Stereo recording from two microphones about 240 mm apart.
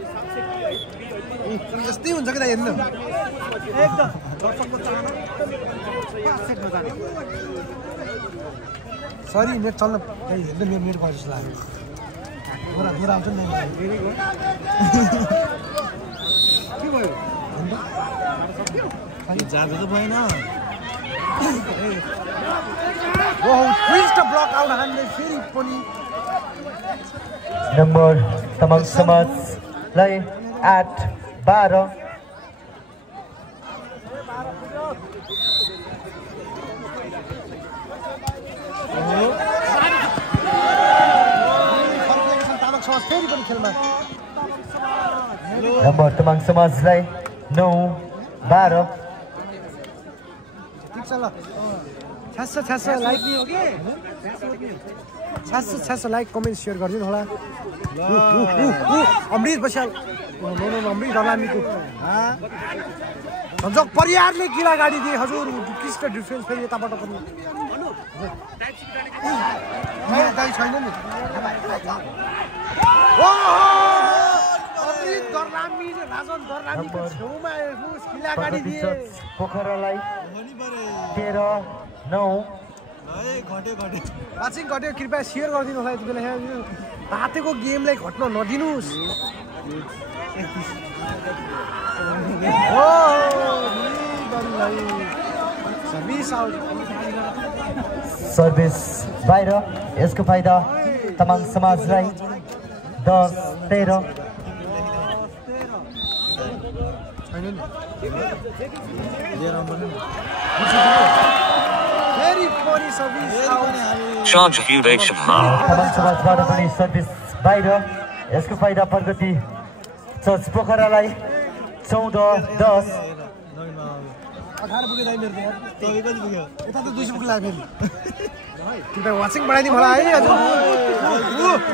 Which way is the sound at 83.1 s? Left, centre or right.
Left.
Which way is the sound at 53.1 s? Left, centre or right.
Right.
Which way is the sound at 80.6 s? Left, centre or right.
Left.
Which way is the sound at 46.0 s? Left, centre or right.
Centre.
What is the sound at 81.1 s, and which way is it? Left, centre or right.
Speech, centre.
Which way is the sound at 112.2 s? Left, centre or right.
Centre.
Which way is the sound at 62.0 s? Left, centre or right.
Left.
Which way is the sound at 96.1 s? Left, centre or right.
Centre.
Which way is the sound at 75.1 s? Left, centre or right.
Centre.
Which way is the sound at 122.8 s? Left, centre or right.
Left.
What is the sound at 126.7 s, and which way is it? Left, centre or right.
Speech, right.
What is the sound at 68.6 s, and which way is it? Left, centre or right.
Speech, right.